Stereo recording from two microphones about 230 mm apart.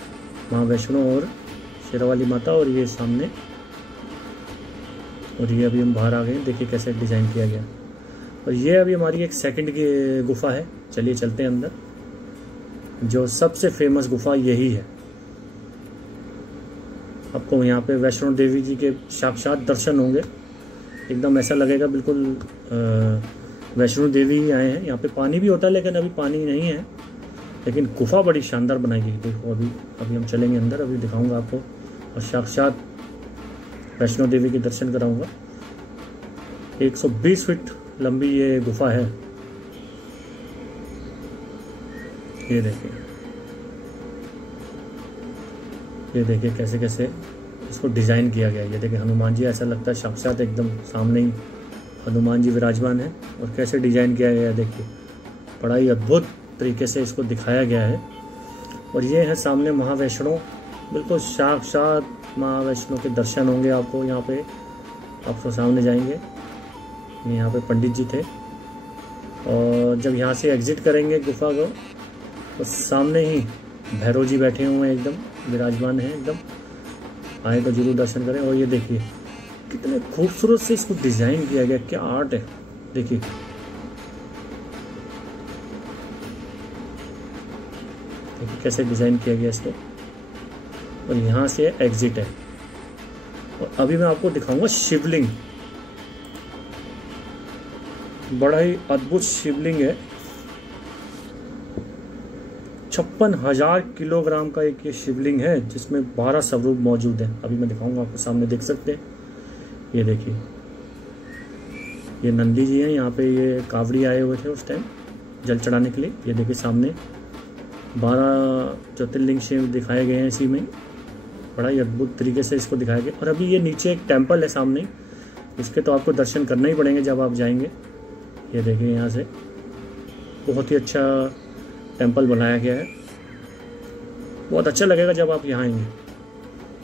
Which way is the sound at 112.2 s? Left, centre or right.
Centre.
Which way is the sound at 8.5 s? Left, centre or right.
Centre.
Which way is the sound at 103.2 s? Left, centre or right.
Centre.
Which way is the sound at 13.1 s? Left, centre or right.
Right.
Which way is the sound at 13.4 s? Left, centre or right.
Centre.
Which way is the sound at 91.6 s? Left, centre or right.
Centre.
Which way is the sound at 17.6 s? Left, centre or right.
Centre.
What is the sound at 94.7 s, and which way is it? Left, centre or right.
Speech, centre.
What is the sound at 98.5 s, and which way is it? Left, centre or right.
Speech, centre.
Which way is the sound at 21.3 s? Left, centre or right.
Centre.